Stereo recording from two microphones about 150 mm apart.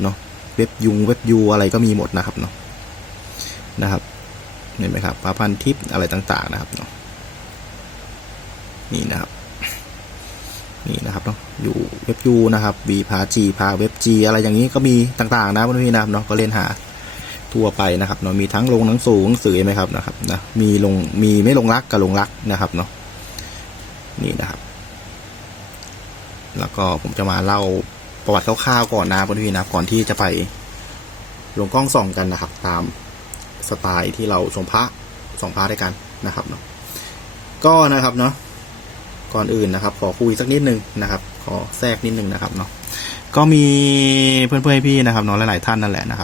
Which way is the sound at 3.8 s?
20° left (ahead or behind).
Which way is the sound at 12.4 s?
20° left (ahead or behind).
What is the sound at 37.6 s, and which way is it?
Speech, 25° left (ahead or behind).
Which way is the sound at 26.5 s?
15° left (ahead or behind).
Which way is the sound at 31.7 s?
20° left (ahead or behind).